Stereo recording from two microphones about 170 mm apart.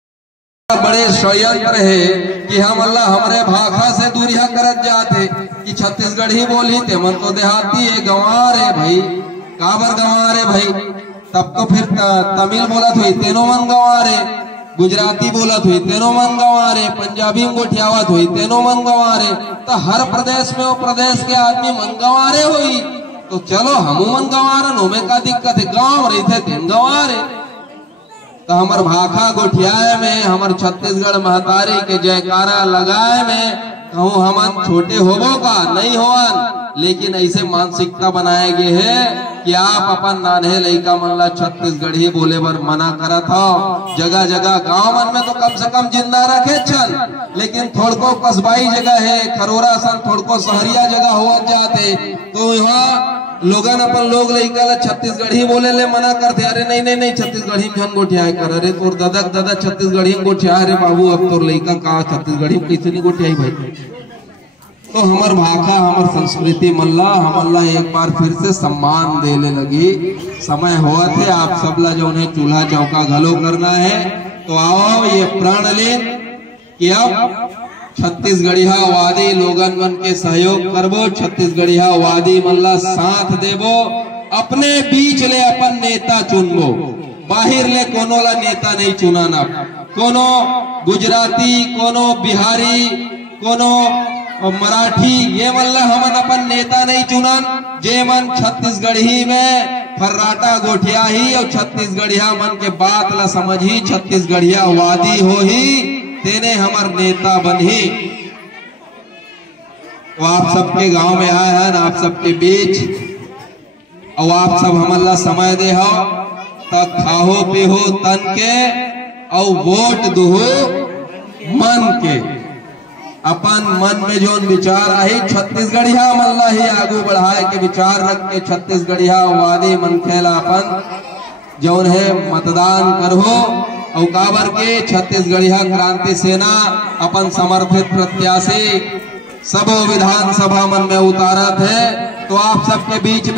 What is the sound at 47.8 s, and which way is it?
A man's voice, 35° left (ahead or behind).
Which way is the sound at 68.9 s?
15° left (ahead or behind).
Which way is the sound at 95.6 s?
40° left (ahead or behind).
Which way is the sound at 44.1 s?
35° left (ahead or behind).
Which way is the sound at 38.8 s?
35° left (ahead or behind).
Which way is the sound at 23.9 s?
35° left (ahead or behind).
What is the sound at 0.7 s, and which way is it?
A man's voice, 35° left (ahead or behind).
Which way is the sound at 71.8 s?
35° left (ahead or behind).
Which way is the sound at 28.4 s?
35° left (ahead or behind).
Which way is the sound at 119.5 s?
35° left (ahead or behind).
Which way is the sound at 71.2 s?
35° left (ahead or behind).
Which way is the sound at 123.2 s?
40° left (ahead or behind).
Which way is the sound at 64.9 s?
55° left (ahead or behind).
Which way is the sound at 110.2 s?
40° left (ahead or behind).